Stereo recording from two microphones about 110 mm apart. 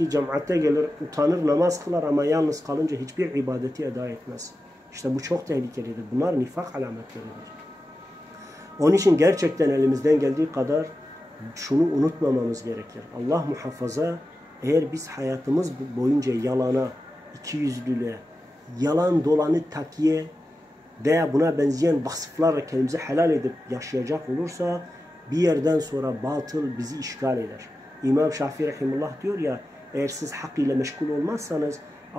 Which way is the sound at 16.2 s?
30° right (ahead or behind).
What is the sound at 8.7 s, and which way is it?
A man's voice, 30° right (ahead or behind).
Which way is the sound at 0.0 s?
30° right (ahead or behind).